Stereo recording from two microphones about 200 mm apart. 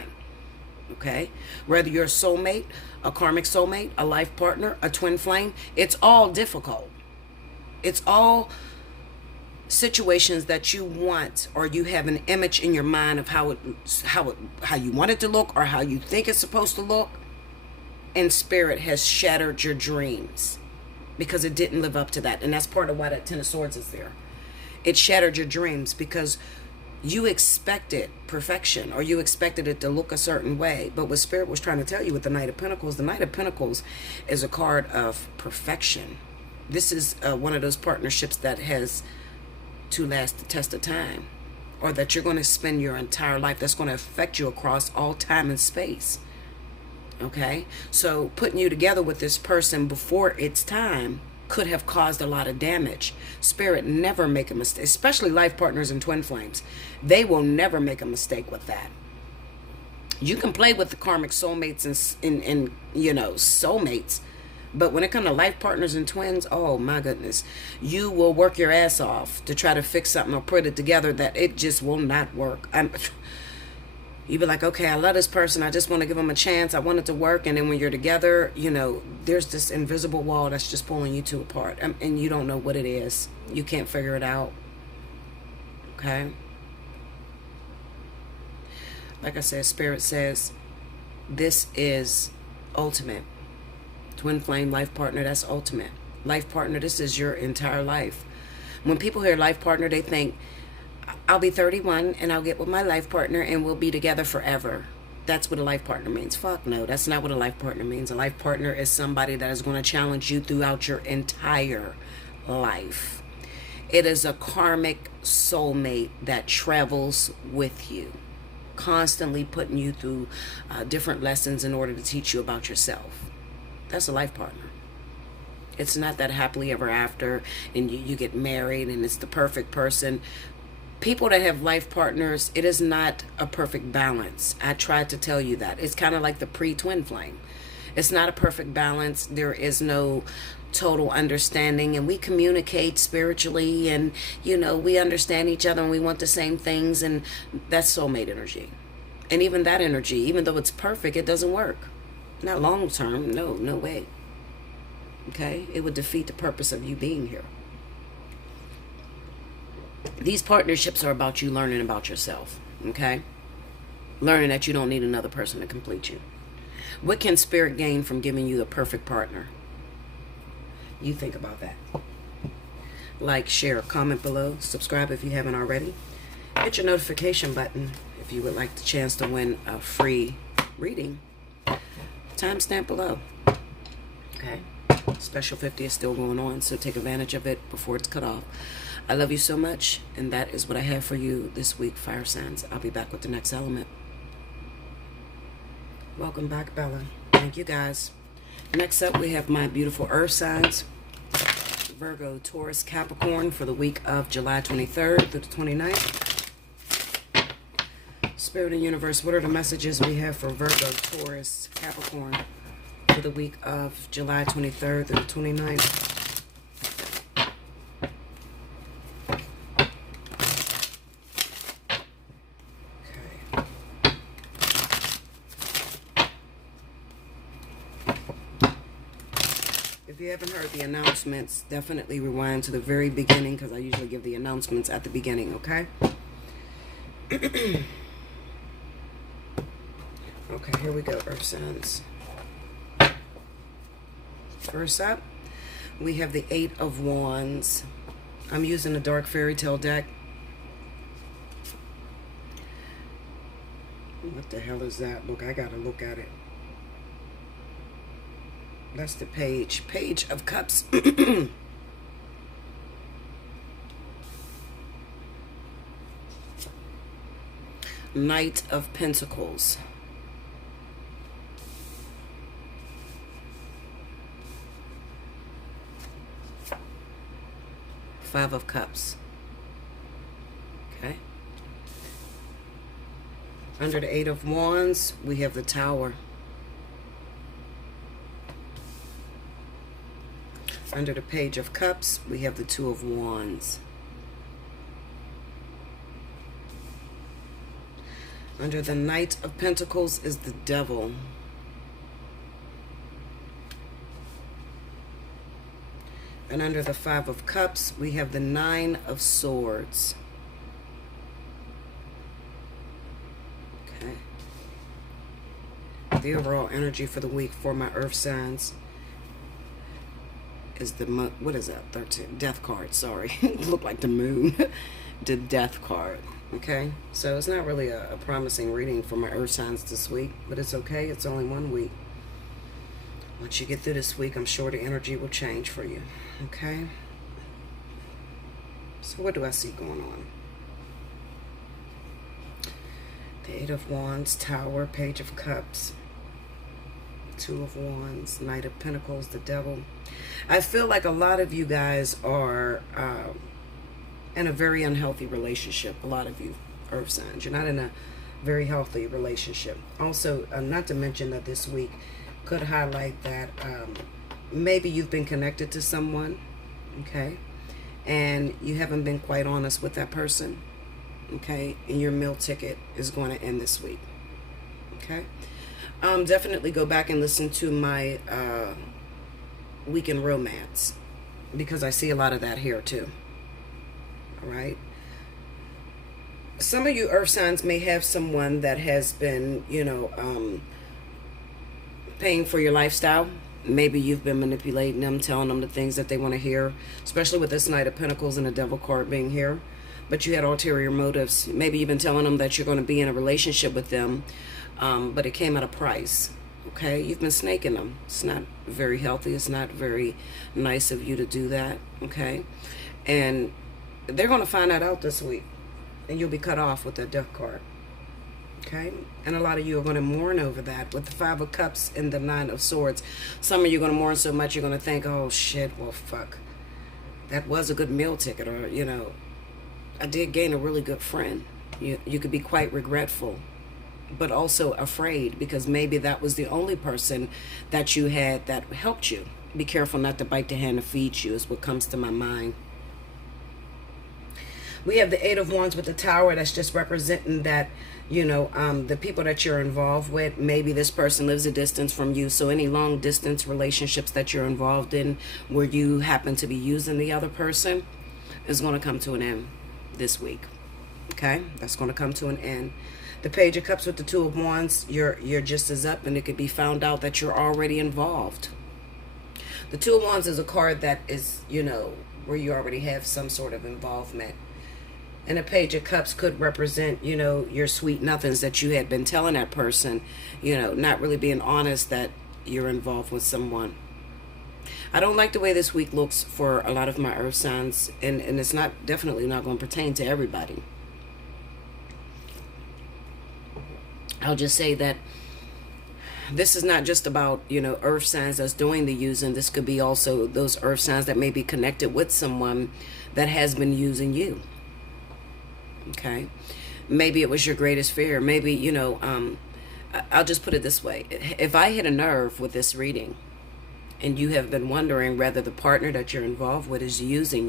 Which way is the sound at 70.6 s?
50° left (ahead or behind).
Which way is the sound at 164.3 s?
50° left (ahead or behind).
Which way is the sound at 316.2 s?
50° left (ahead or behind).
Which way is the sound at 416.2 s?
50° left (ahead or behind).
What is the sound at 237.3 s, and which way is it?
Speech, 60° left (ahead or behind).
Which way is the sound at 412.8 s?
45° left (ahead or behind).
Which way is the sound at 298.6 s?
55° left (ahead or behind).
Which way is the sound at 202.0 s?
45° left (ahead or behind).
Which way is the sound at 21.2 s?
50° left (ahead or behind).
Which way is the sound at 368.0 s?
50° left (ahead or behind).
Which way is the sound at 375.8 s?
40° left (ahead or behind).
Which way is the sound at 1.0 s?
45° left (ahead or behind).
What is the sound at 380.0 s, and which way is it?
Speech, 40° left (ahead or behind).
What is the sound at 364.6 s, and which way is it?
Speech, 55° left (ahead or behind).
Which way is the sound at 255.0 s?
40° left (ahead or behind).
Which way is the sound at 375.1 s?
40° left (ahead or behind).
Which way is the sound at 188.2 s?
50° left (ahead or behind).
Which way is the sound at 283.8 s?
55° left (ahead or behind).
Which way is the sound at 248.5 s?
55° left (ahead or behind).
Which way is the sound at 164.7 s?
50° left (ahead or behind).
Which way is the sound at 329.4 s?
45° left (ahead or behind).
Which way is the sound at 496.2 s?
45° left (ahead or behind).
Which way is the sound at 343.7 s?
55° left (ahead or behind).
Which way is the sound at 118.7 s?
55° left (ahead or behind).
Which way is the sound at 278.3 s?
45° left (ahead or behind).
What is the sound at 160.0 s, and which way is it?
Speech, 40° left (ahead or behind).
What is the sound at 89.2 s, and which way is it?
Speech, 50° left (ahead or behind).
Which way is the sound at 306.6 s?
55° left (ahead or behind).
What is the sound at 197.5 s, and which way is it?
Speech, 55° left (ahead or behind).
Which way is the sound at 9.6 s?
55° left (ahead or behind).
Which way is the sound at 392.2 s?
40° left (ahead or behind).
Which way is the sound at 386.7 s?
50° left (ahead or behind).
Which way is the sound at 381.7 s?
55° left (ahead or behind).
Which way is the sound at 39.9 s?
50° left (ahead or behind).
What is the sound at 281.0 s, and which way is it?
Speech, 45° left (ahead or behind).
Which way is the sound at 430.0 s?
45° left (ahead or behind).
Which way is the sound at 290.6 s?
55° left (ahead or behind).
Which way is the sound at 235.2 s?
50° left (ahead or behind).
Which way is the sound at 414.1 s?
45° left (ahead or behind).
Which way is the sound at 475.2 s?
50° left (ahead or behind).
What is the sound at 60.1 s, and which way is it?
Speech, 55° left (ahead or behind).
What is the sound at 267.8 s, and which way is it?
Speech, 45° left (ahead or behind).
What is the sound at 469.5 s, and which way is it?
Speech, 45° left (ahead or behind).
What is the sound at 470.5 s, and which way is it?
Speech, 45° left (ahead or behind).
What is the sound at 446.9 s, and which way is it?
Speech, 55° left (ahead or behind).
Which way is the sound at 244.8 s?
50° left (ahead or behind).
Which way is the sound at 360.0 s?
55° left (ahead or behind).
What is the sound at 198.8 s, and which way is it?
Speech, 45° left (ahead or behind).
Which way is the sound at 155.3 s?
40° left (ahead or behind).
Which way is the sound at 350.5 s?
50° left (ahead or behind).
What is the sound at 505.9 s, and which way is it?
Speech, 50° left (ahead or behind).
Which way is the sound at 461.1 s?
45° left (ahead or behind).